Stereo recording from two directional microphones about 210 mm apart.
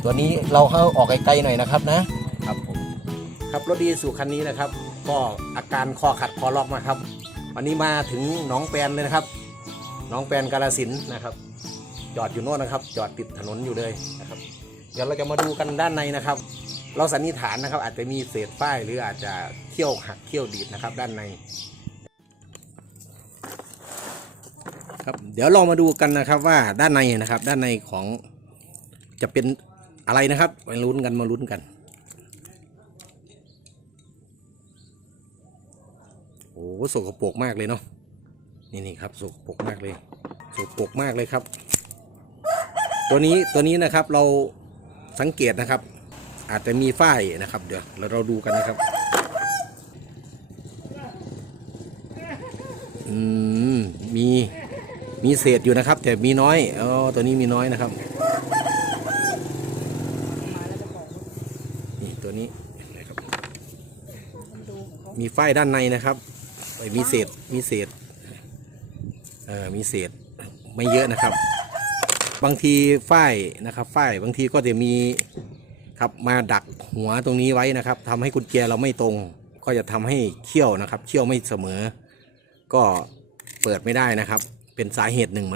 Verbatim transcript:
ตัวนี้เราเข้าออกไกลๆหน่อยนะครับนะครับผมครับรถอีซูซูคันนี้นะครับก็อาการคอขัดคอล็อกมาครับวันนี้มาถึงหนองแปนเลยนะครับหนองแปนกาฬสินธุ์นะครับจอดอยู่โน่นนะครับจอดติดถนนอยู่เลยนะครับเดี๋ยวเราจะมาดูกันด้านในนะครับเราสันนิษฐานนะครับอาจจะมีเศษฝ้ายหรืออาจจะเขี้ยวหักเขี้ยวดีดนะครับด้านในครับเดี๋ยวเรามาดูกันนะครับว่าด้านในนะครับด้านในของจะเป็นอะไรนะครับมาลุ้นกันมาลุ้นกันโอ้สกปรกมากเลยเนาะนี่นี่ครับสกปรกมากเลยสกปรกมากเลยครับตัวนี้ตัวนี้นะครับเราสังเกตนะครับอาจจะมีฝ้ายนะครับเดี๋ยวเราเราดูกันนะครับอืมมีมีเศษอยู่นะครับแต่มีน้อยอ๋อตัวนี้มีน้อยนะครับนี่ตัวนี้นะครับมีฝ้ายด้านในนะครับมีเศษมีเศษเอ่อมีเศษไม่เยอะนะครับบางทีฝ้ายนะครับฝ้ายบางทีก็จะมีครับมาดักหัวตรงนี้ไว้นะครับทำให้กุญแจเราไม่ตรงก็จะทำให้เขี้ยวนะครับเขี้ยวไม่เสมอก็เปิดไม่ได้นะครับเป็นสาเหตุหนึ่ง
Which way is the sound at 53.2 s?
50° right (ahead or behind).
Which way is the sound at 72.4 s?
50° right (ahead or behind).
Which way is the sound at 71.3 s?
20° right (ahead or behind).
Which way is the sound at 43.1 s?
50° right (ahead or behind).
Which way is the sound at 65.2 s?
55° right (ahead or behind).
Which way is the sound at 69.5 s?
55° right (ahead or behind).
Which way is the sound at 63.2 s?
5° right (ahead or behind).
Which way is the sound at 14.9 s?
5° right (ahead or behind).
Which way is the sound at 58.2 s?
20° right (ahead or behind).